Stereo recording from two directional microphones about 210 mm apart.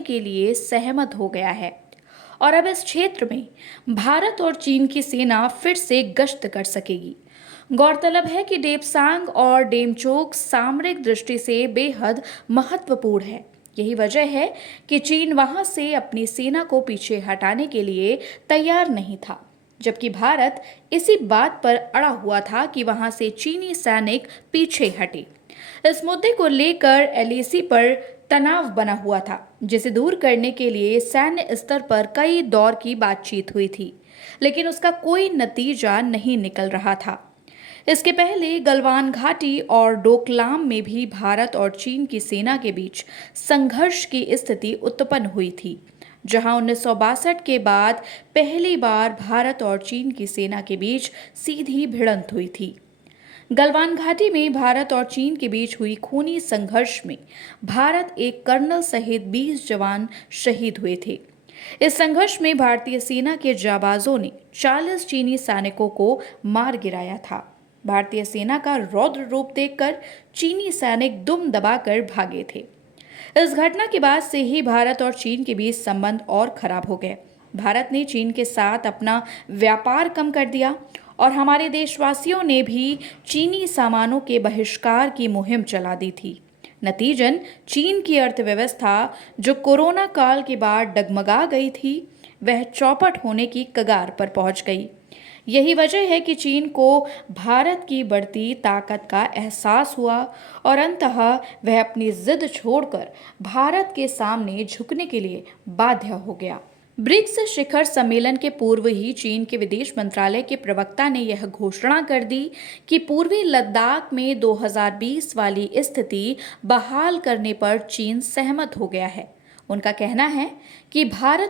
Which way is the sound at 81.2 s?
30° right (ahead or behind).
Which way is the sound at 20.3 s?
25° right (ahead or behind).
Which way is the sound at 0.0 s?
30° right (ahead or behind).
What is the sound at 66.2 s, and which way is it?
A woman's voice, 15° right (ahead or behind).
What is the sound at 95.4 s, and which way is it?
A woman's voice, 25° right (ahead or behind).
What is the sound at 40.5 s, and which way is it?
A woman's voice, 30° right (ahead or behind).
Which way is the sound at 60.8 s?
25° right (ahead or behind).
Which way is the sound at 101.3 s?
25° right (ahead or behind).